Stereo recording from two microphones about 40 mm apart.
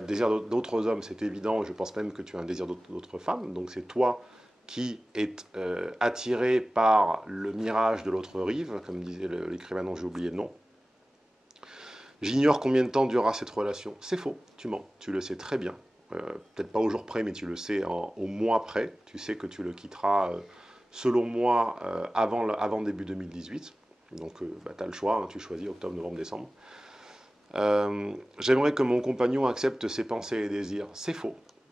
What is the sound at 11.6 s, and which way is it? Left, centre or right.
Speech, centre.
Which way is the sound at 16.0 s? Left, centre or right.
Right.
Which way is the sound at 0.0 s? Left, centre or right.
Centre.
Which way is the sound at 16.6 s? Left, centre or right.
Centre.